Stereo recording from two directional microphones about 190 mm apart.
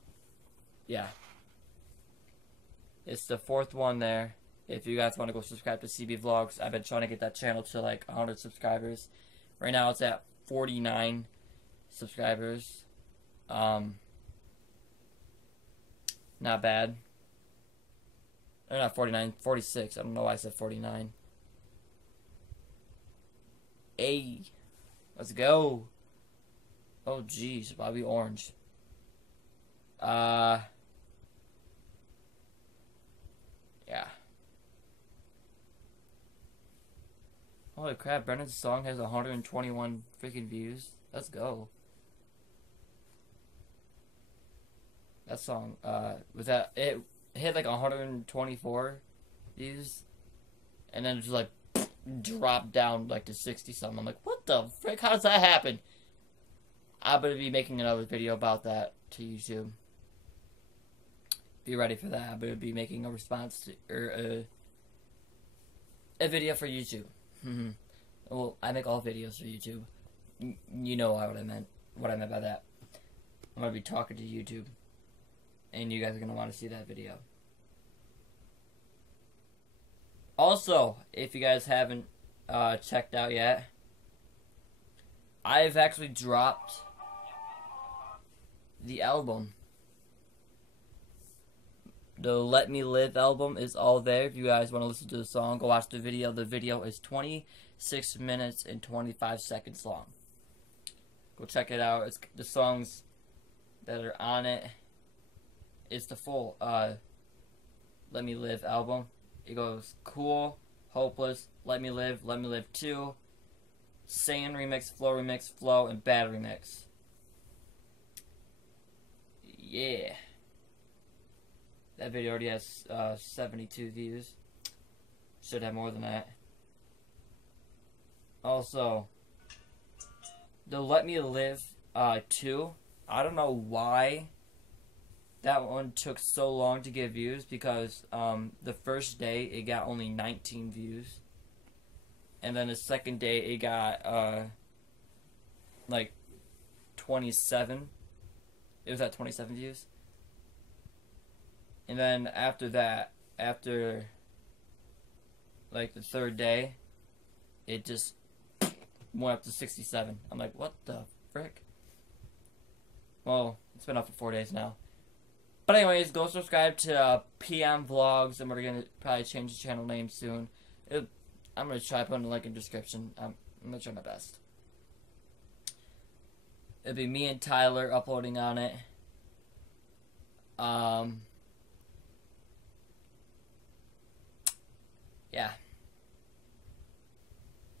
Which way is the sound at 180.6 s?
15° left (ahead or behind).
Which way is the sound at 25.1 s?
15° left (ahead or behind).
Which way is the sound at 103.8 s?
15° left (ahead or behind).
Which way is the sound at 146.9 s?
15° left (ahead or behind).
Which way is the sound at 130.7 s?
20° left (ahead or behind).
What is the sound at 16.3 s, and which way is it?
Speech, 10° left (ahead or behind).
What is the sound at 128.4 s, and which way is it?
Speech, 20° left (ahead or behind).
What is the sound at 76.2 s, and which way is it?
Speech, 30° left (ahead or behind).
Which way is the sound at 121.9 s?
15° left (ahead or behind).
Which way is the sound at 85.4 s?
15° left (ahead or behind).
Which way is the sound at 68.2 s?
20° left (ahead or behind).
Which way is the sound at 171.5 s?
20° left (ahead or behind).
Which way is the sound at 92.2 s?
25° left (ahead or behind).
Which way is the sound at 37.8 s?
15° left (ahead or behind).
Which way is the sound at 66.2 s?
15° left (ahead or behind).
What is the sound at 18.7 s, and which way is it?
Speech, 25° left (ahead or behind).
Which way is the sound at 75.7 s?
15° left (ahead or behind).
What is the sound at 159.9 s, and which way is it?
Speech, 15° left (ahead or behind).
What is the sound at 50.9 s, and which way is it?
Speech, 15° left (ahead or behind).